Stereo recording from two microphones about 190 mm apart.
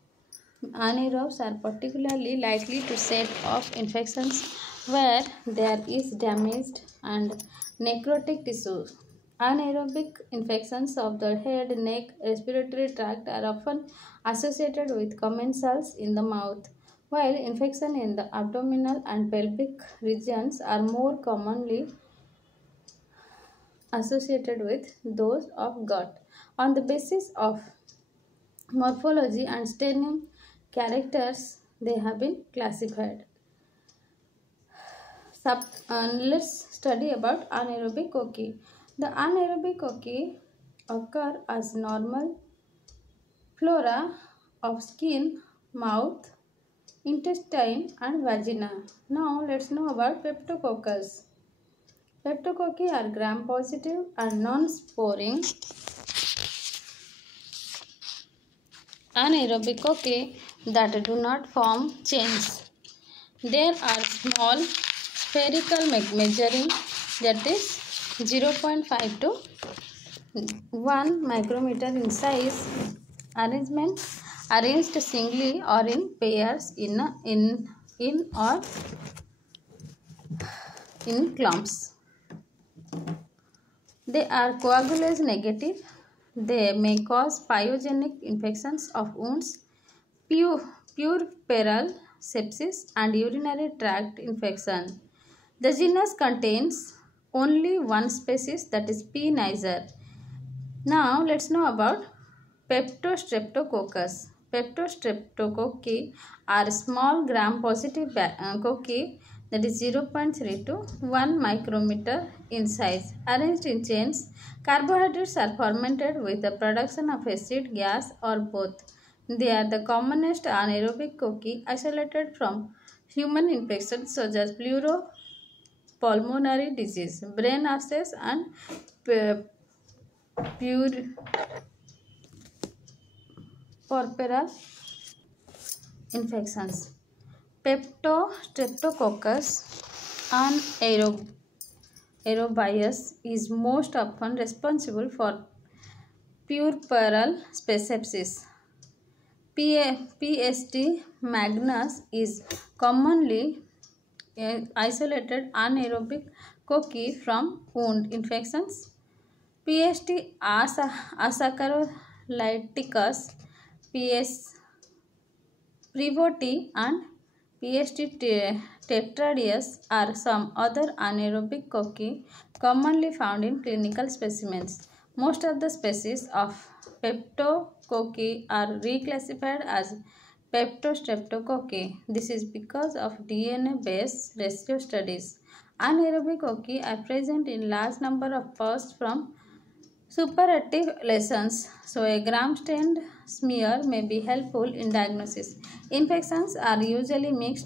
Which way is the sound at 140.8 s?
Centre (ahead or behind).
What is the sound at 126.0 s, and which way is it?
A woman's voice, centre (ahead or behind).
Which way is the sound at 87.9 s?
Centre (ahead or behind).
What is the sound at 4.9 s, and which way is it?
Speech, 10° right (ahead or behind).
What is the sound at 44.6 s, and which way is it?
A woman's voice, 10° right (ahead or behind).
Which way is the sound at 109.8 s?
Centre (ahead or behind).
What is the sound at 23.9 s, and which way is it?
A woman's voice, 10° right (ahead or behind).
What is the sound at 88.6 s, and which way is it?
A woman's voice, centre (ahead or behind).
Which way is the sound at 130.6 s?
Centre (ahead or behind).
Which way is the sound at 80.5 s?
Centre (ahead or behind).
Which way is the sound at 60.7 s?
Centre (ahead or behind).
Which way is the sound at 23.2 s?
10° right (ahead or behind).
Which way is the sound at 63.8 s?
10° left (ahead or behind).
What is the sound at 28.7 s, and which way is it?
A woman's voice, 10° right (ahead or behind).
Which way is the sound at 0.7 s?
10° right (ahead or behind).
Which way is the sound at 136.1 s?
5° left (ahead or behind).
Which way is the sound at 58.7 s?
Centre (ahead or behind).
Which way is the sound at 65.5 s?
15° left (ahead or behind).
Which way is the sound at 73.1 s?
5° right (ahead or behind).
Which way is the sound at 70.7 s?
Centre (ahead or behind).